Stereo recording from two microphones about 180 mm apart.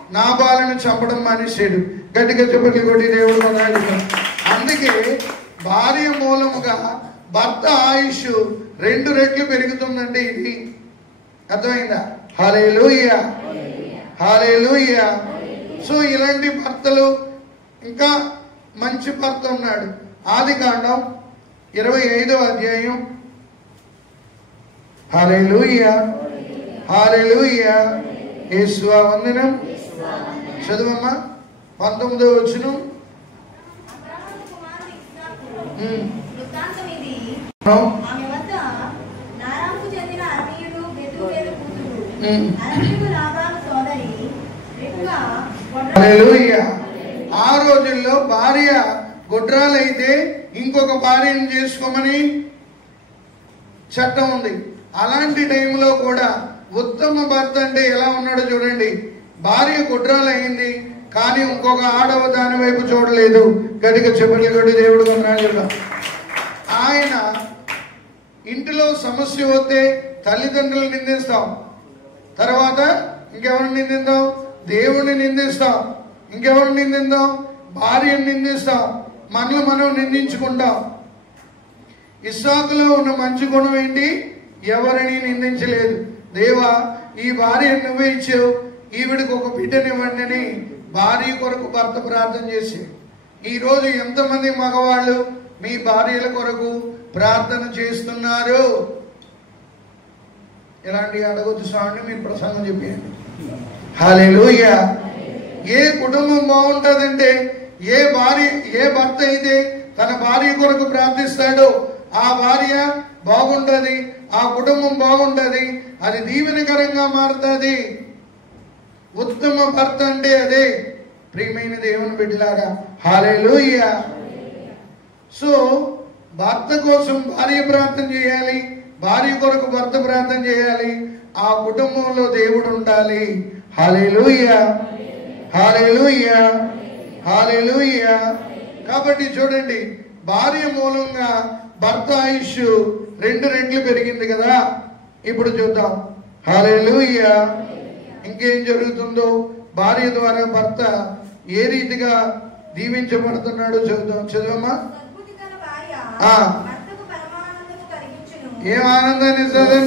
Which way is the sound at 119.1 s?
55° left (ahead or behind).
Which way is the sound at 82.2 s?
50° left (ahead or behind).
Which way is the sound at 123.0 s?
55° left (ahead or behind).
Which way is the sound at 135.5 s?
50° left (ahead or behind).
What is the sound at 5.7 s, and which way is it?
A man's voice, 55° left (ahead or behind).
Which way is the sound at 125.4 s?
50° left (ahead or behind).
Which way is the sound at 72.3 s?
50° left (ahead or behind).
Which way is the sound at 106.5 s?
50° left (ahead or behind).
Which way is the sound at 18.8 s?
50° left (ahead or behind).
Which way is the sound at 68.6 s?
55° left (ahead or behind).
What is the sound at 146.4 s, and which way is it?
A man's voice, 50° left (ahead or behind).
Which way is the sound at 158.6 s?
55° left (ahead or behind).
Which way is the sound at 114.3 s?
55° left (ahead or behind).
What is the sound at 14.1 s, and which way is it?
A man's voice, 55° left (ahead or behind).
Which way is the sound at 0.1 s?
55° left (ahead or behind).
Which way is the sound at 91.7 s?
50° left (ahead or behind).